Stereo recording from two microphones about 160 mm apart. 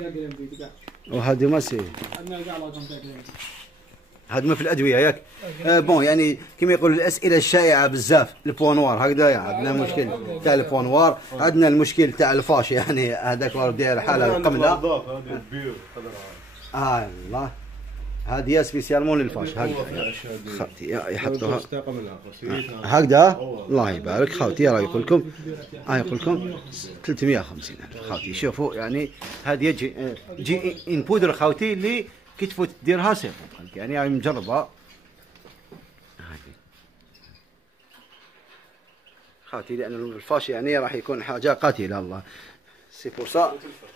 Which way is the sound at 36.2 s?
5° right (ahead or behind).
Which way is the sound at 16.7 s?
20° left (ahead or behind).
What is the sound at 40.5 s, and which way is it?
Speech, 10° left (ahead or behind).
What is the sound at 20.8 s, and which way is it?
Speech, 10° right (ahead or behind).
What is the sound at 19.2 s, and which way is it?
Speech, 10° right (ahead or behind).